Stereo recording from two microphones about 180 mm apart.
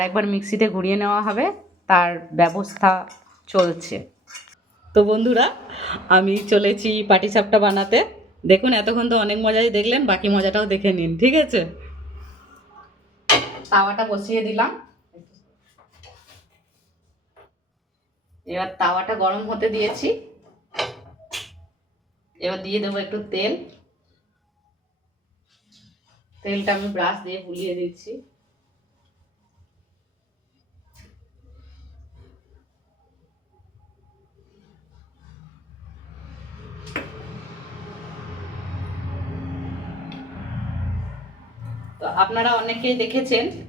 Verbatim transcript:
একবার মিক্সিতে ঘুরিয়ে নেওয়া হবে, তার ব্যবস্থা চলছে। তো বন্ধুরা, আমি চলেছি পাটিসাপটা বানাতে। দেখুন, এতক্ষণ তো অনেক মজাই দেখলেন, বাকি মজাটাও দেখে নিন, ঠিক আছে? তাওয়াটা বসিয়ে দিলাম, এবার তাওয়াটা গরম হতে দিয়েছি। এবার দিয়ে দেবো একটু তেল। তেলটা আমি ব্রাশ দিয়ে বুলিয়ে দিচ্ছি। তো আপনারা অনেকেই দেখেছেন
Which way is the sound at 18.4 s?
Centre (ahead or behind).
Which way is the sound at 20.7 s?
Centre (ahead or behind).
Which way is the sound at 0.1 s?
10° right (ahead or behind).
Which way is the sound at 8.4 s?
35° right (ahead or behind).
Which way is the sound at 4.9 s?
35° right (ahead or behind).